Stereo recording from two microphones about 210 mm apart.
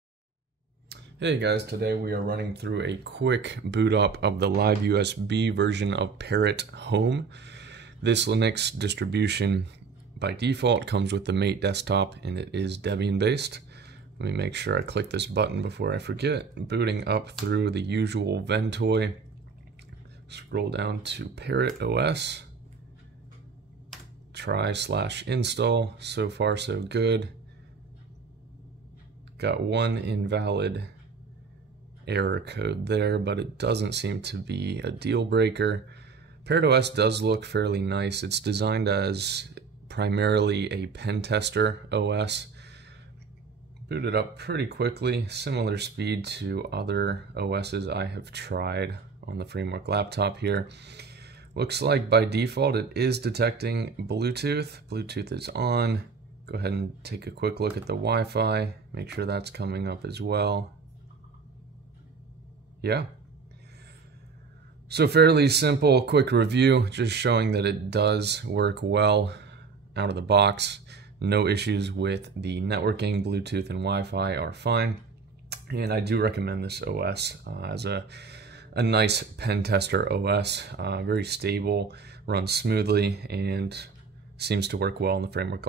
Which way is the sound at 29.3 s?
55° right (ahead or behind).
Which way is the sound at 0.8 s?
55° right (ahead or behind).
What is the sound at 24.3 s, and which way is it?
Speech, 55° right (ahead or behind).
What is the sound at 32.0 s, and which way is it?
Speech, 55° right (ahead or behind).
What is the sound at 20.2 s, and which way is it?
Speech, 55° right (ahead or behind).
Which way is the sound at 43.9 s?
50° right (ahead or behind).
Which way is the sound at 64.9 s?
50° right (ahead or behind).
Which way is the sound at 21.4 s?
55° right (ahead or behind).